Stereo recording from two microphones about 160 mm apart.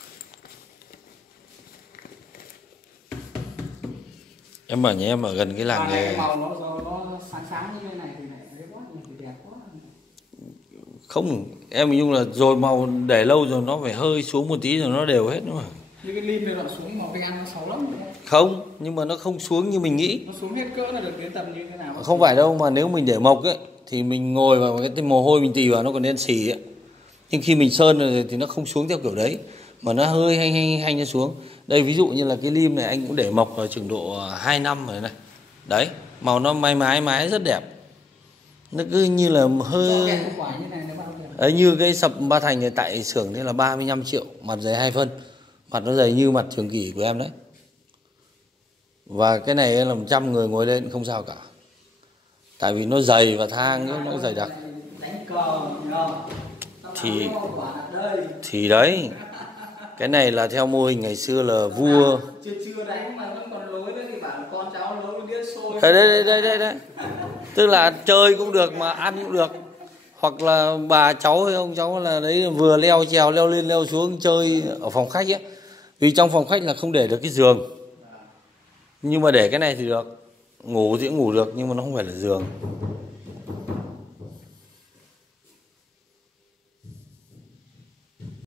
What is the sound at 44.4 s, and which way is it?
A man's voice, 25° right (ahead or behind).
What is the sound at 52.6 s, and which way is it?
A man's voice, 30° right (ahead or behind).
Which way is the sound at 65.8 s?
20° right (ahead or behind).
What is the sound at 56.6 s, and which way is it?
Music, 15° right (ahead or behind).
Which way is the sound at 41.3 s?
15° right (ahead or behind).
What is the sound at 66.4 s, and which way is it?
A man's voice, 20° right (ahead or behind).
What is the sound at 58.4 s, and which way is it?
A man's voice, 15° right (ahead or behind).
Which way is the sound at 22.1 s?
25° right (ahead or behind).